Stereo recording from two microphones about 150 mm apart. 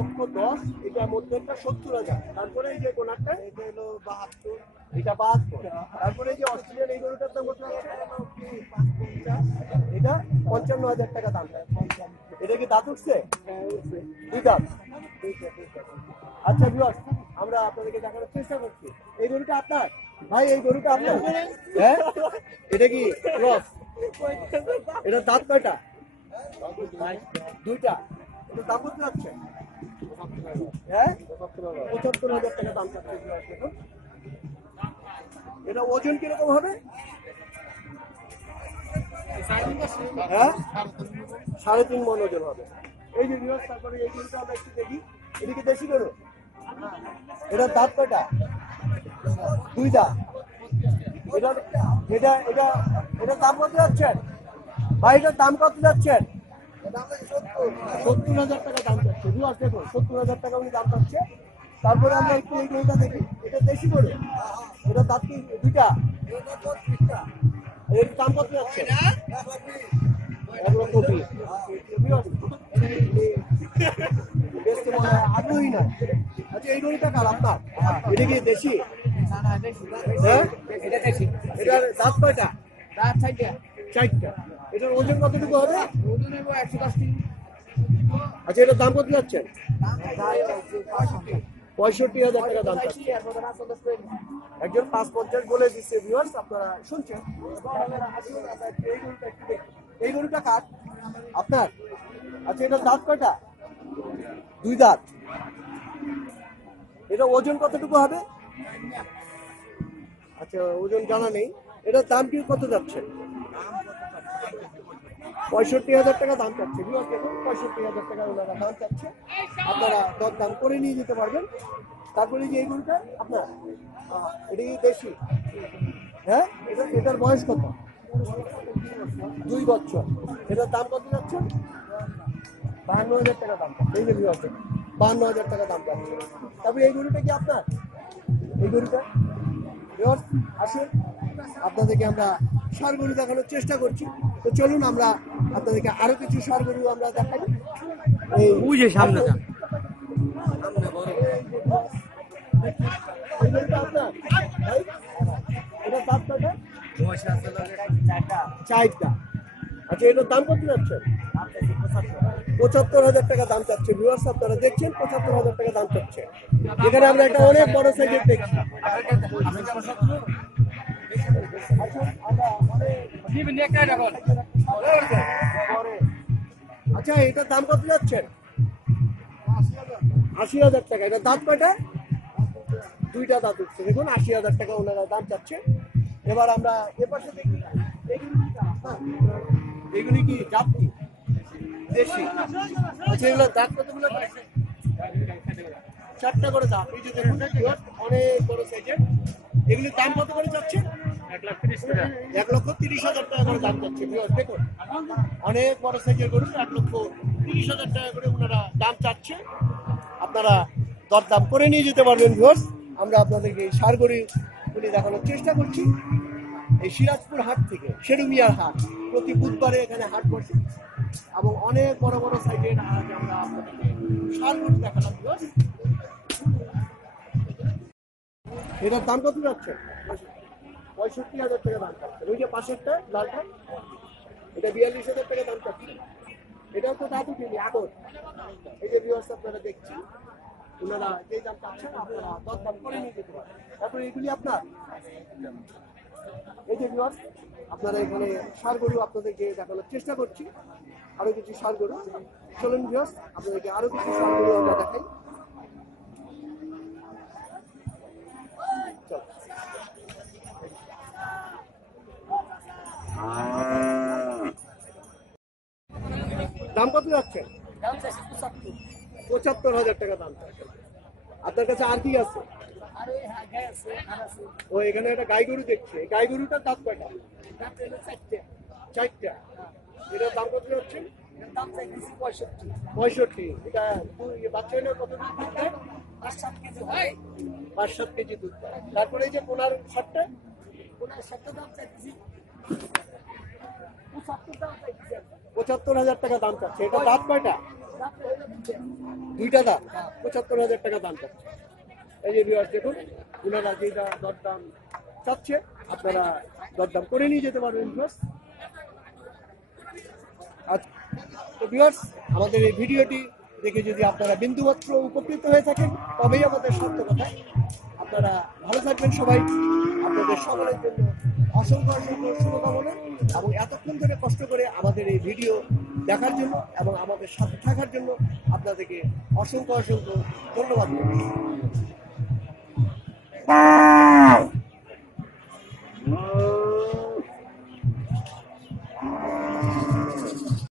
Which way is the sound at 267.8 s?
5° left (ahead or behind).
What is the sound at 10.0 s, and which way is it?
Speech, 50° left (ahead or behind).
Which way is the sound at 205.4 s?
70° right (ahead or behind).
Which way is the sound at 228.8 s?
40° left (ahead or behind).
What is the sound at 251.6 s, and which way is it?
Speech, 50° left (ahead or behind).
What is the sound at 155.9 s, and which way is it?
Music, 40° left (ahead or behind).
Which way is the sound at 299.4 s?
55° left (ahead or behind).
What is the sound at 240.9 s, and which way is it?
Speech, 30° left (ahead or behind).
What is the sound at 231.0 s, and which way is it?
A man's voice, 50° left (ahead or behind).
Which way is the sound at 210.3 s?
60° right (ahead or behind).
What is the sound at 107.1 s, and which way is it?
A man's voice, 35° left (ahead or behind).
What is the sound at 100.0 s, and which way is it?
Speech, 50° left (ahead or behind).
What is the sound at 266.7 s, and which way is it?
Speech, 55° left (ahead or behind).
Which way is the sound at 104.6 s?
45° left (ahead or behind).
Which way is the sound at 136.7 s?
85° left.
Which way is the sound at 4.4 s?
35° left (ahead or behind).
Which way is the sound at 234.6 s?
50° left (ahead or behind).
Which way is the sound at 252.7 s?
40° left (ahead or behind).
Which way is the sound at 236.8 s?
45° left (ahead or behind).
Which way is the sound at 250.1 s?
50° left (ahead or behind).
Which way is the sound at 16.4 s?
40° left (ahead or behind).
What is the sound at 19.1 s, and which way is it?
Speech, 35° left (ahead or behind).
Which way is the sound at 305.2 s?
80° left.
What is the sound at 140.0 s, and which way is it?
A man's voice, 70° left (ahead or behind).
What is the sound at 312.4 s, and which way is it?
A man's voice, 90° right.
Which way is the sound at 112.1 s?
30° left (ahead or behind).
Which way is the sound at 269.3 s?
55° left (ahead or behind).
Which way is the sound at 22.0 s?
30° right (ahead or behind).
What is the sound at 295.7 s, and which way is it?
Speech, 55° left (ahead or behind).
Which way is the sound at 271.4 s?
40° left (ahead or behind).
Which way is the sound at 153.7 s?
30° left (ahead or behind).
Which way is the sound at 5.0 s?
20° left (ahead or behind).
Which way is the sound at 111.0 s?
50° left (ahead or behind).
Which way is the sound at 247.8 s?
50° left (ahead or behind).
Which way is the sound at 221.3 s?
90° right.